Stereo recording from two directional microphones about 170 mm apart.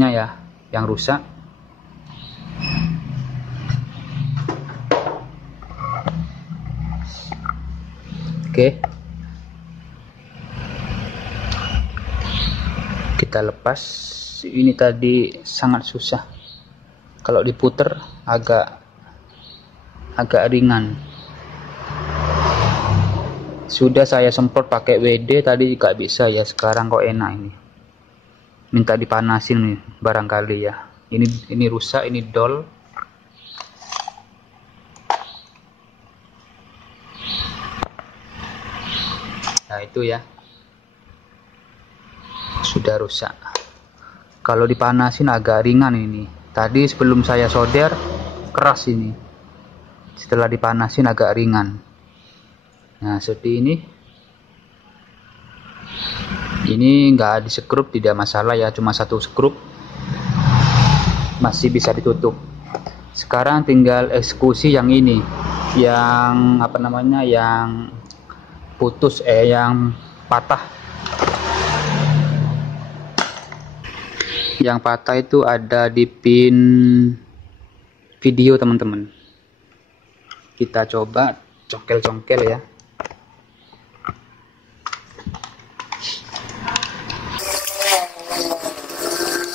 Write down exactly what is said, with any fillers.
ya yang rusak. Oke, kita lepas. Ini tadi sangat susah, kalau diputer agak agak ringan. Sudah saya semprot pakai W D tadi gak bisa ya, sekarang kok enak ini. Minta dipanasin nih barangkali ya. Ini ini rusak, ini dol. Nah itu ya, sudah rusak. Kalau dipanasin agak ringan ini. Tadi sebelum saya solder keras ini, setelah dipanasin agak ringan. Nah seperti ini. Ini nggak di skrup, tidak masalah ya, cuma satu skrup masih bisa ditutup. Sekarang tinggal eksekusi yang ini, yang apa namanya, yang putus eh yang patah. Yang patah itu ada di pin video teman-teman. Kita coba congkel-congkel ya.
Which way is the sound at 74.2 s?
15° right (ahead or behind).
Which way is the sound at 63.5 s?
5° right (ahead or behind).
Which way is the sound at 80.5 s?
15° right (ahead or behind).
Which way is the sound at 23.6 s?
20° right (ahead or behind).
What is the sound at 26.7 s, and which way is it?
Speech, 10° right (ahead or behind).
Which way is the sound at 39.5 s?
5° right (ahead or behind).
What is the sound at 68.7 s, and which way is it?
Speech, 15° left (ahead or behind).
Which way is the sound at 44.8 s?
5° right (ahead or behind).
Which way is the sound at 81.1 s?
30° right (ahead or behind).